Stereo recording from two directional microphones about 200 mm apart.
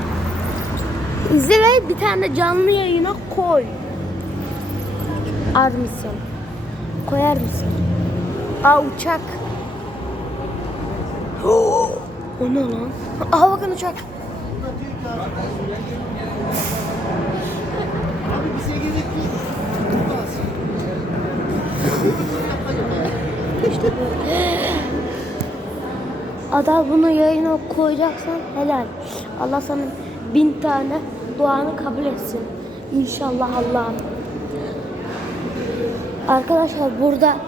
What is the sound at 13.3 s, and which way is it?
A woman's voice, centre (ahead or behind).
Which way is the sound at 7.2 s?
10° left (ahead or behind).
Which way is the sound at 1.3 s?
10° left (ahead or behind).